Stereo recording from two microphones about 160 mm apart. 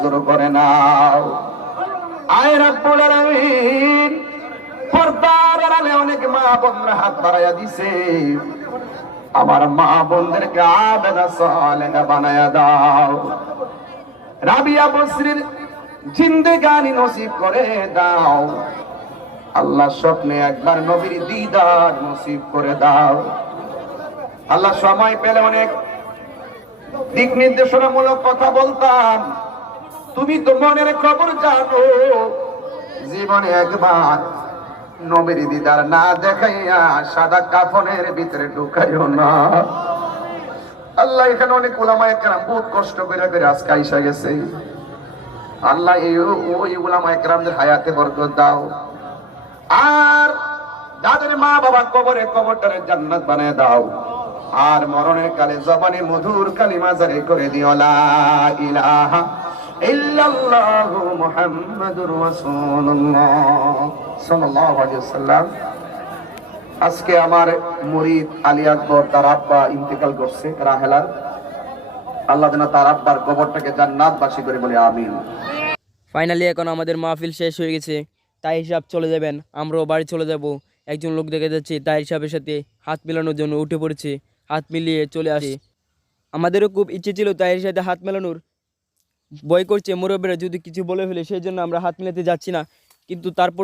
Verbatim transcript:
শুরু করে নাও। আয় রব্বুল আলামিন পর্দার আড়ালে অনেক মা বোনরা হাত বাড়াইয়া দিছে, আমার মা বোনদেরকে আবেদা সালেহা বানায়া দাও। রাবিয়া বসরির জিন্দেগানি নসিব করে দাও আল্লাহ। স্বপ্নে একবার নবীর দিদার নসিব করে দাও আল্লাহ। সময় পেলে অনেক দিক নির্দেশনামূলক কথা বলতাম, তুমি তো মনের খবর জানো। জীবনে একবার নবীর দিদার না দেখাইয়া সাদা কাফনের ভিতরে ঢুকাইও না আল্লাহ। এখানে অনেক উলামায়ে কেরাম বহুত কষ্ট করে করে আজকে আইসা গেছে আল্লাহ। এই ওই উলামায়ে কেরামদের হায়াতে বরকত দাও, আর যাদের মা বাবা কবরে কবরটারে জান্নাত বানায় দাও, আর মরণের কালে জবানে মধুর কালিমা জারি করে দিও লা ইলাহা ইল্লাল্লাহু মুহাম্মাদুর রাসূলুল্লাহ সাল্লাল্লাহু আলাইহি ওয়াসাল্লাম। আজকে আমার মুরিদ আলী আকবর তার আব্বা ইন্তেকাল করছে রাহেলার। আল্লাহ যেন তার আব্বার কবরটাকে জান্নাতবাসী করে বলে আমিন। ফাইনালি এখন আমাদের মাহফিল শেষ হয়ে গেছে, তাই হিসাব চলে যাবেন, আমরাও বাড়ি চলে যাব। একজন লোক দেখে যাচ্ছে, তাই হিসাবের সাথে হাত মেলানোর জন্য উঠে পড়েছে, হাত মিলিয়ে চলে আসে। আমাদেরও খুব ইচ্ছে ছিল তাইয়ের সাথে হাত মেলানোর, ভয় করছে মুরব্বীরা যদি কিছু বলে ফেলে, সেই জন্য আমরা হাত মিলাতে যাচ্ছি না। কিন্তু তারপর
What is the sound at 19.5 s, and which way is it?
A man's voice, 35° right (ahead or behind).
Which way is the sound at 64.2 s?
90° right.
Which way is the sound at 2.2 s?
40° right (ahead or behind).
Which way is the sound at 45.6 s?
30° right (ahead or behind).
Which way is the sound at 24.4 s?
45° right (ahead or behind).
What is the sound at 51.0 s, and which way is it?
A man's voice, 30° right (ahead or behind).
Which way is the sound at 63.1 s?
90° right.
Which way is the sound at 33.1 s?
30° right (ahead or behind).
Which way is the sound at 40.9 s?
35° right (ahead or behind).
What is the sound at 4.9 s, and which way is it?
A man's voice, 45° right (ahead or behind).